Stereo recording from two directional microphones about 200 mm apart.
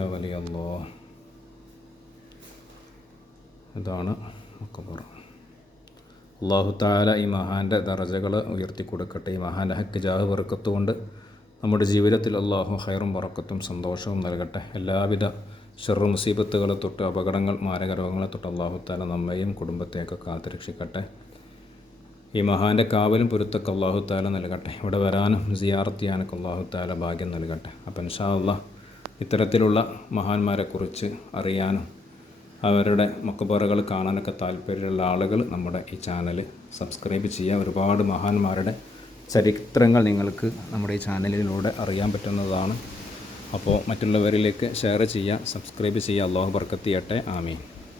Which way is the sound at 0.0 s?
25° left (ahead or behind).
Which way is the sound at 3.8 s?
20° left (ahead or behind).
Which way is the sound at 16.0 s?
25° left (ahead or behind).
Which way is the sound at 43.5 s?
30° left (ahead or behind).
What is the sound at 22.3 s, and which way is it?
Speech, 25° left (ahead or behind).